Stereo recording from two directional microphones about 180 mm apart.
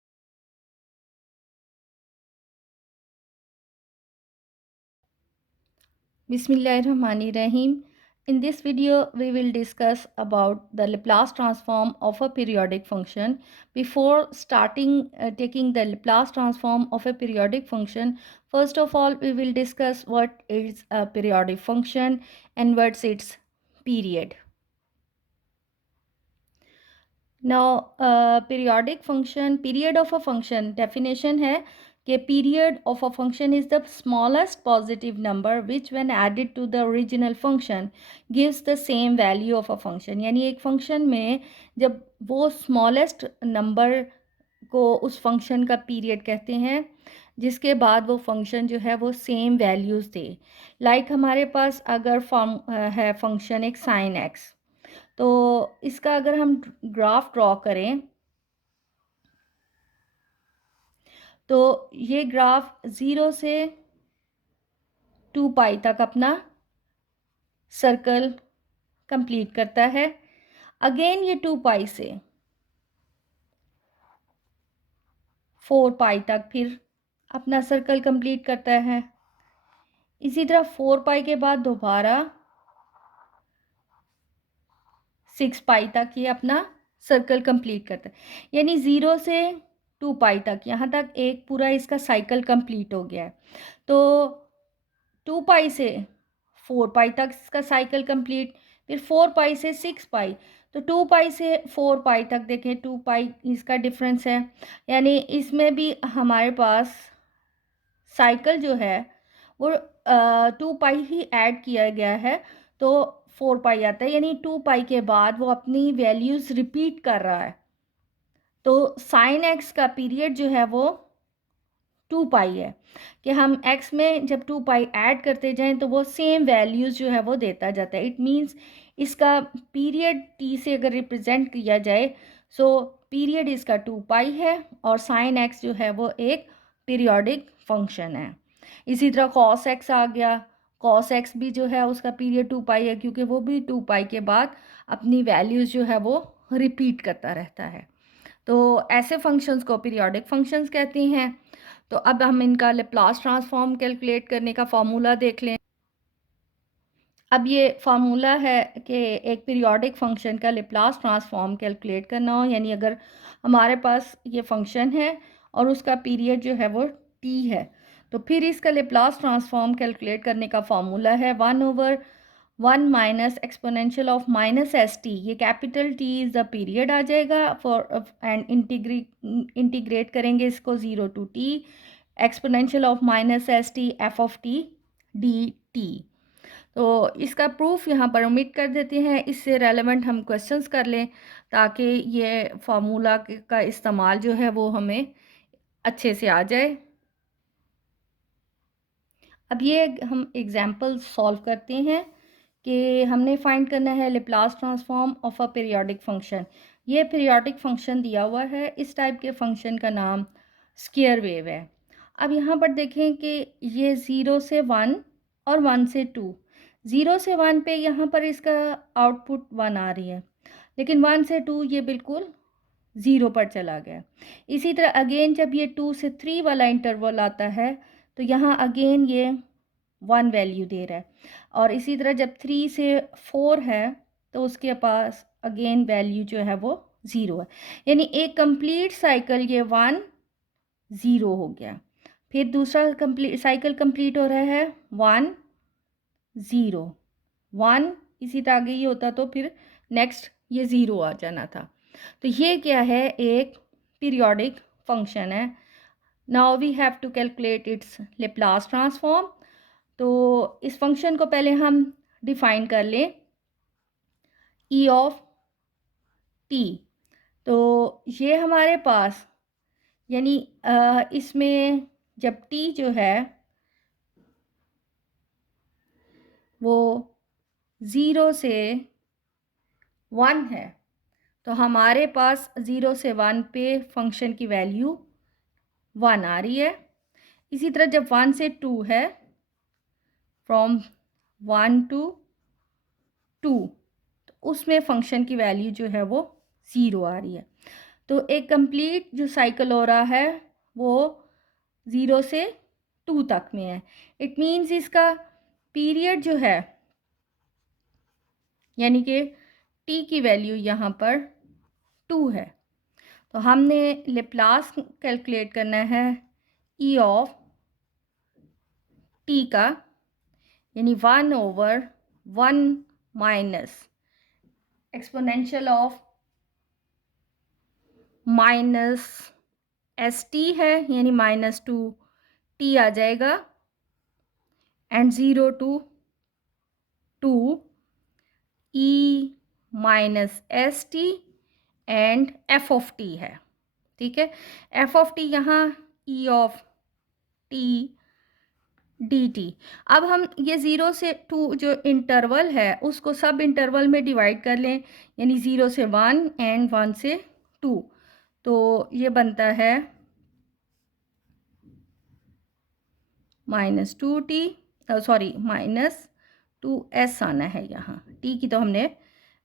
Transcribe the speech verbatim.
Bismillahirrahmanirrahim. In this video, we will discuss about the Laplace transform of a periodic function. Before starting uh, taking the Laplace transform of a periodic function, first of all, we will discuss what is a periodic function and what's its period. Now, uh, periodic function, period of a function, definition है कि period of a function is the smallest positive number which when added to the original function gives the same value of a function. यानी एक function में जब वो smallest number को उस function का period कहते हैं जिसके बाद वो function जो है वो same values दे. like हमारे पास अगर फॉर्म है function एक sin x, तो इसका अगर हम ग्राफ ड्रॉ करें तो ये ग्राफ ज़ीरो से टू पाई तक अपना सर्कल कंप्लीट करता है. अगेन ये टू पाई से फोर पाई तक फिर अपना सर्कल कंप्लीट करता है. इसी तरह फोर पाई के बाद दोबारा सिक्स पाई तक ये अपना सर्कल कंप्लीट करता है. यानी ज़ीरो से टू पाई तक यहाँ तक एक पूरा इसका साइकिल कंप्लीट हो गया है. तो टू पाई से फोर पाई तक इसका साइकिल कंप्लीट, फिर फोर पाई से सिक्स पाई, तो टू पाई से फोर पाई तक देखें टू पाई इसका डिफरेंस है. यानी इसमें भी हमारे पास साइकिल जो है वो टू पाई ही ऐड किया गया है तो फोर पाई आता है. यानी टू पाई के बाद वो अपनी वैल्यूज़ रिपीट कर रहा है. तो साइन एक्स का पीरियड जो है वो टू पाई है कि हम एक्स में जब टू पाई ऐड करते जाएं तो वो सेम वैल्यूज़ जो है वो देता जाता है. इट मींस इसका पीरियड टी से अगर रिप्रेजेंट किया जाए सो पीरियड इसका टू पाई है और साइन एक्स जो है वो एक पीरियोडिक फंक्शन है. इसी तरह कॉस एक्स आ गया. कॉस एक्स भी जो है उसका पीरियड टू पाई है क्योंकि वो भी टू पाई के बाद अपनी वैल्यूज़ जो है वो रिपीट करता रहता है. तो ऐसे फंक्शंस को पीरियोडिक फंक्शंस कहते हैं. तो अब हम इनका लैप्लास ट्रांसफॉर्म कैलकुलेट करने का फार्मूला देख लें. अब ये फार्मूला है कि एक पीरियोडिक फंक्शन का लैप्लास ट्रांसफॉर्म कैलकुलेट करना हो, यानी अगर हमारे पास ये फंक्शन है और उसका पीरियड जो है वो टी है तो फिर इसका लैप्लास ट्रांसफॉर्म कैलकुलेट करने का फार्मूला है one over one minus exponential of minus S T. ये capital T is the period आ जाएगा फॉर एंड इंटीग्रेट इंटीग्रेट करेंगे इसको zero two T exponential of minus S T F of T D T. तो इसका proof यहाँ पर omit कर देते हैं. इससे रेलेवेंट हम क्वेश्चंस कर लें ताकि ये फार्मूला का इस्तेमाल जो है वो हमें अच्छे से आ जाए. अब ये हम एग्ज़ाम्पल सॉल्व करते हैं कि हमने फाइंड करना है Laplace transform of a periodic function. ये पीरियोडिक फंक्शन दिया हुआ है, इस टाइप के फंक्शन का नाम स्क्वायर वेव है। अब यहाँ पर देखें कि ये ज़ीरो से वन और वन से टू, ज़ीरो से वन पे यहाँ पर इसका आउटपुट वन आ रही है, लेकिन वन से टू ये बिल्कुल ज़ीरो पर चला गया। इसी तरह अगेन जब ये टू से थ्री वाला इंटरवल आता है तो यहाँ अगेन ये वन वैल्यू दे रहा है, और इसी तरह जब थ्री से फोर है तो उसके पास अगेन वैल्यू जो है वो ज़ीरो है। यानी एक कंप्लीट साइकिल ये वन ज़ीरो हो गया। फिर दूसरा कंप्लीट साइकिल कंप्लीट हो रहा है वन ज़ीरो वन, इसी तरह आगे ये होता तो फिर नेक्स्ट ये ज़ीरो आ जाना था। तो ये क्या है, एक पीरियोडिक फंक्शन है। Now we have to calculate its Laplace transform. तो इस फंक्शन को पहले हम डिफाइन कर लें, ई ऑफ टी। तो ये हमारे पास यानी इसमें जब टी जो है वो ज़ीरो से वन है तो हमारे पास ज़ीरो से वन पे फंक्शन की वैल्यू वन आ रही है। इसी तरह जब वन से टू है, फ्रॉम वन टू टू, तो उसमें फंक्शन की वैल्यू जो है वो ज़ीरो आ रही है। तो एक कंप्लीट जो साइकिल हो रहा है वो ज़ीरो से टू तक में है। इट मीन्स इसका पीरियड जो है यानी कि टी की वैल्यू यहाँ पर टू है। तो हमने लैप्लास कैलकुलेट करना है ई ऑफ टी का, यानी one over one minus exponential of minus S T है, यानी माइनस टू टी आ जाएगा, and zero two to E minus S T and F of T है। ठीक है, एफ ऑफ टी यहाँ ई ऑफ टी डी टी। अब हम ये ज़ीरो से टू जो इंटरवल है उसको सब इंटरवल में डिवाइड कर लें, यानी ज़ीरो से वन एंड वन से टू। तो ये बनता है minus two T, sorry minus two S आना है यहाँ, टी की तो हमने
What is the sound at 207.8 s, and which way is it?
A woman's voice, 40° right (ahead or behind).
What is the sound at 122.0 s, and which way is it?
A woman's voice, 35° right (ahead or behind).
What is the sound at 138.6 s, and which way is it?
A woman's voice, 45° right (ahead or behind).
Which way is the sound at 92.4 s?
40° right (ahead or behind).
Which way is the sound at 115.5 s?
40° right (ahead or behind).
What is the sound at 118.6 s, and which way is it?
A woman's voice, 35° right (ahead or behind).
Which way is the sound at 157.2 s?
40° right (ahead or behind).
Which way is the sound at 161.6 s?
40° right (ahead or behind).